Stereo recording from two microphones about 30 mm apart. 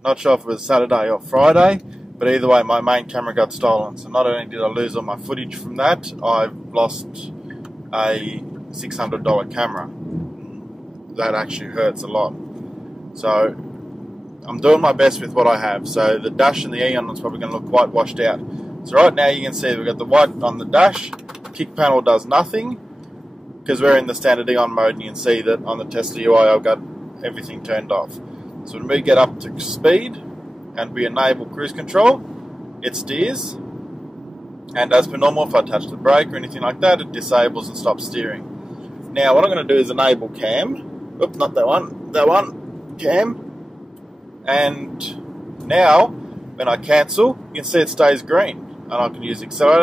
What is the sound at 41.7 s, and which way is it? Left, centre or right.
Speech, right.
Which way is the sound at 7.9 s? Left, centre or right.
Right.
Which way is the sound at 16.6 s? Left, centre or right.
Centre.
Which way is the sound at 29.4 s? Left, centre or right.
Centre.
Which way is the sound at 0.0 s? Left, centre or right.
Right.